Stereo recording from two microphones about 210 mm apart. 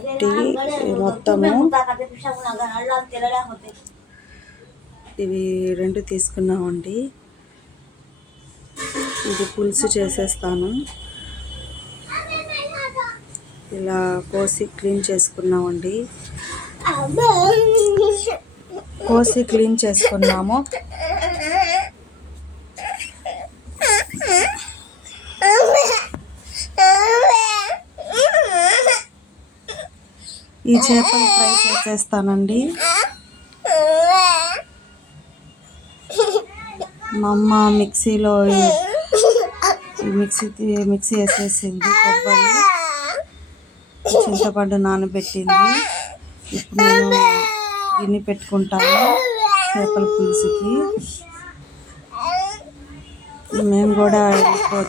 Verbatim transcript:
మొత్తము ఇవి రెండు తీసుకున్నామండి. ఇది పులుసు చేసేస్తాను. ఇలా కోసి క్లీన్ చేసుకున్నామండి. కోసి క్లీన్ చేసుకున్నాము. ఈ చేపలు ఫ్రై చేసేస్తానండి. మా అమ్మ మిక్సీలో మిక్సీ మిక్సీ వేసేసింది. కొబ్బరి చింతపండు నానబెట్టింది. ఇప్పుడు నేను గిన్నె పెట్టుకుంటాను చేపల పులుసుకి. మేము కూడా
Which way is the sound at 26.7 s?
Centre (ahead or behind).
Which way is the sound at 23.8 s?
45° left (ahead or behind).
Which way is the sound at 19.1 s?
5° left (ahead or behind).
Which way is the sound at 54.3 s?
30° left (ahead or behind).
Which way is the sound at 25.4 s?
10° right (ahead or behind).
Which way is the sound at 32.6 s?
10° left (ahead or behind).